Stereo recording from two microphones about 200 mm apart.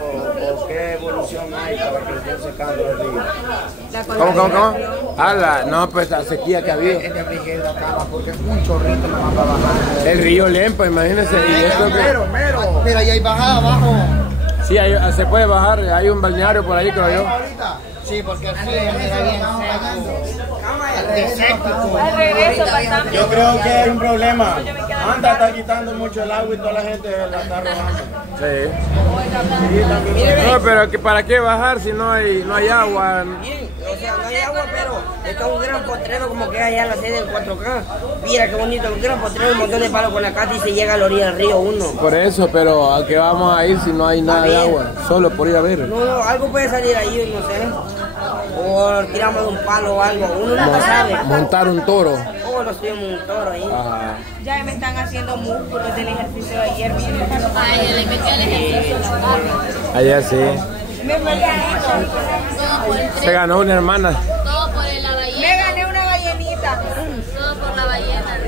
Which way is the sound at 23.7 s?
5° right (ahead or behind).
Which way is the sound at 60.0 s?
25° right (ahead or behind).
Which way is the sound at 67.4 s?
60° right (ahead or behind).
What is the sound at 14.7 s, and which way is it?
Speech, 30° left (ahead or behind).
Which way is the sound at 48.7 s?
10° left (ahead or behind).